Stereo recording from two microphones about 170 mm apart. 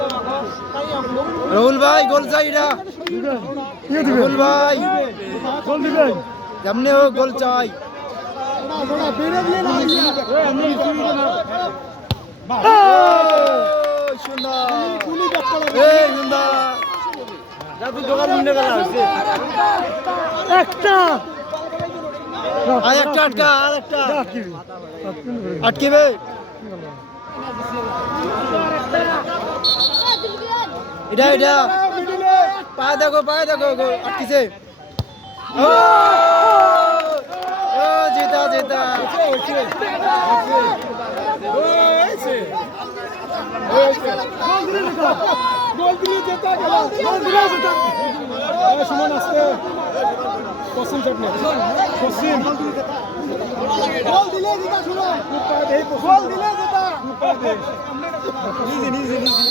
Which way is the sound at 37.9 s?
35° left (ahead or behind).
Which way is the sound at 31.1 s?
35° left (ahead or behind).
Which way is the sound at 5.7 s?
30° right (ahead or behind).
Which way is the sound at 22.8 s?
40° left (ahead or behind).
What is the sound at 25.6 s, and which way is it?
A man's voice, 40° left (ahead or behind).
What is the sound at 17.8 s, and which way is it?
Speech, 10° left (ahead or behind).